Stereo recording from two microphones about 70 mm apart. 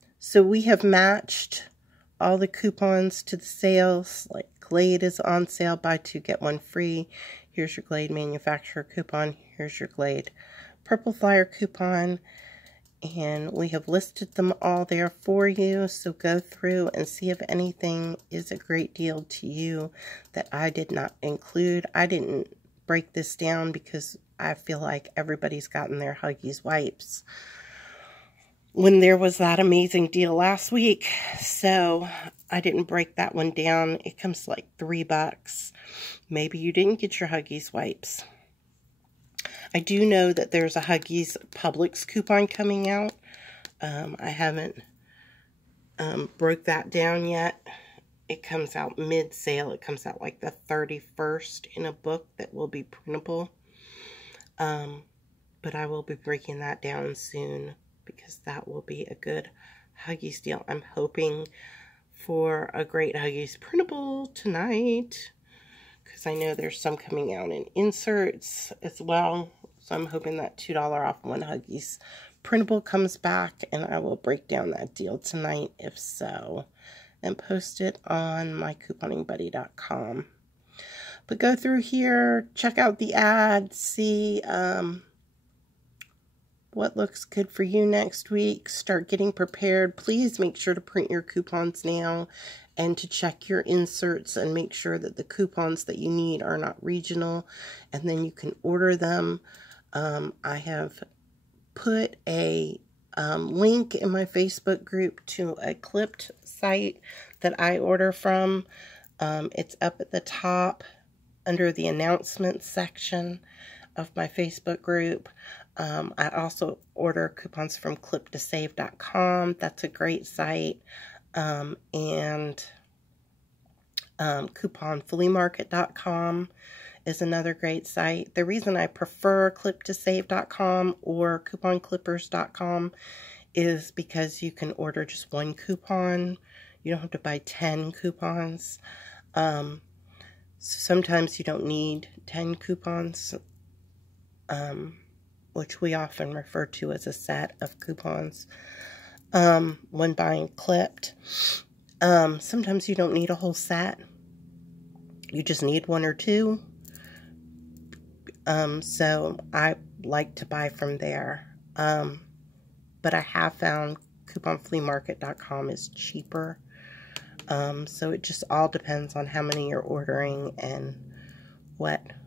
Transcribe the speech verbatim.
So we have matched all the coupons to the sales. Like Glade is on sale, buy two, get one free. Here's your Glade manufacturer coupon. Here's your Glade Purple Flyer coupon. And we have listed them all there for you. So go through and see if anything is a great deal to you that I did not include. I didn't break this down because I feel like everybody's gotten their Huggies wipes when there was that amazing deal last week. So I didn't break that one down. It comes like three bucks. Maybe you didn't get your Huggies wipes. I do know that there's a Huggies Publix coupon coming out. Um, I haven't um, broke that down yet. It comes out mid-sale. It comes out like the thirty-first in a book that will be printable. Um, but I will be breaking that down soon because that will be a good Huggies deal. I'm hoping for a great Huggies printable tonight because I know there's some coming out in inserts as well. So I'm hoping that two dollars off one Huggies printable comes back, and I will break down that deal tonight if so, and post it on my couponing buddy dot com. But go through here, check out the ad, see um, what looks good for you next week. Start getting prepared. Please make sure to print your coupons now and to check your inserts and make sure that the coupons that you need are not regional, and then you can order them. Um, I have put a um, link in my Facebook group to a Clipped site that I order from. Um, it's up at the top under the announcements section of my Facebook group. Um, I also order coupons from clip to save dot com. That's a great site. Um, and um, coupon flea market dot com is another great site. The reason I prefer clip to save dot com or coupon clippers dot com is because you can order just one coupon. You don't have to buy ten coupons. Um, sometimes you don't need ten coupons, um, which we often refer to as a set of coupons um, when buying Clipped. Um, sometimes you don't need a whole set. You just need one or two. Um, so I like to buy from there. Um, but I have found coupon flea market dot com is cheaper. Um, so it just all depends on how many you're ordering and what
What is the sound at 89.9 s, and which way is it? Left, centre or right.
Speech, right.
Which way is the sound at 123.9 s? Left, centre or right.
Left.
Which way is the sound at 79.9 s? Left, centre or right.
Right.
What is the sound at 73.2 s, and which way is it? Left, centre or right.
Speech, right.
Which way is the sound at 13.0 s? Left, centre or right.
Right.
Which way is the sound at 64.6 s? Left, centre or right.
Centre.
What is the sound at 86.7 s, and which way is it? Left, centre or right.
Speech, right.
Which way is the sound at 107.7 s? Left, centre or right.
Centre.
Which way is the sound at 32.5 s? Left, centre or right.
Left.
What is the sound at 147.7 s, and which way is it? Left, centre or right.
Speech, left.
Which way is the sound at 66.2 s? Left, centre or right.
Centre.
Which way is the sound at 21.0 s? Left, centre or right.
Right.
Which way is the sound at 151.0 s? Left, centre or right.
Left.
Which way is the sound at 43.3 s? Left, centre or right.
Centre.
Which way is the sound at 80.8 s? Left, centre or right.
Right.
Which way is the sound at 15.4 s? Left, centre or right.
Right.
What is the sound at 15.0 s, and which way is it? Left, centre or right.
Speech, right.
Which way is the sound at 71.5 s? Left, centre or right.
Right.